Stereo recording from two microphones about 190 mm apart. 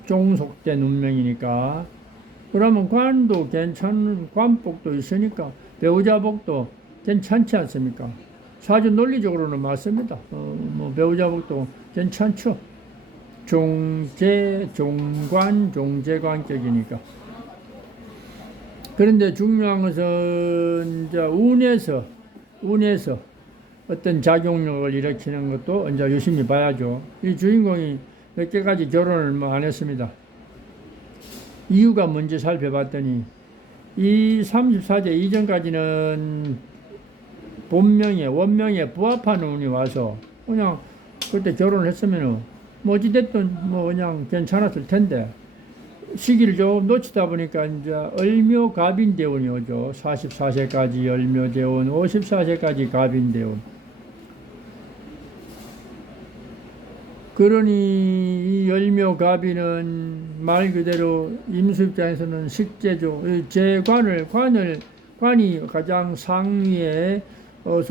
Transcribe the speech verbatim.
종속된 운명이니까. 그러면 관도 괜찮은, 관복도 있으니까 배우자복도 괜찮지 않습니까? 사주 논리적으로는 맞습니다. 어, 뭐 배우자복도 괜찮죠. 종재, 종관, 종재관격이니까. 그런데 중요한 것은 이제 운에서, 운에서 어떤 작용력을 일으키는 것도 이제 유심히 봐야죠. 이 주인공이 몇 개까지 결혼을 뭐 안 했습니다. 이유가 뭔지 살펴봤더니 이 삼십사 세 이전까지는 본명에, 원명에 부합하는 운이 와서 그냥 그때 결혼을 했으면은 뭐 어찌됐든 뭐 그냥 괜찮았을 텐데 시기를 좀 놓치다 보니까 이제 을묘 갑인대운이 오죠. 사십사 세까지 을묘대운, 오십사 세까지 갑인대운. 그러니 이 을묘 갑인은 말 그대로 임수 입장에서는 식재죠. 재관을, 관을, 관이 가장 상위에 어,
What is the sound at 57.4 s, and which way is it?
Speech, 50° right (ahead or behind).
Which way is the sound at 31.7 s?
45° right (ahead or behind).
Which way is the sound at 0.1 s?
45° right (ahead or behind).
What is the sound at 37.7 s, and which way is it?
Speech, 45° right (ahead or behind).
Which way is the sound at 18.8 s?
55° right (ahead or behind).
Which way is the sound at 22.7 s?
50° right (ahead or behind).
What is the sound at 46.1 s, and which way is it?
Speech, 40° right (ahead or behind).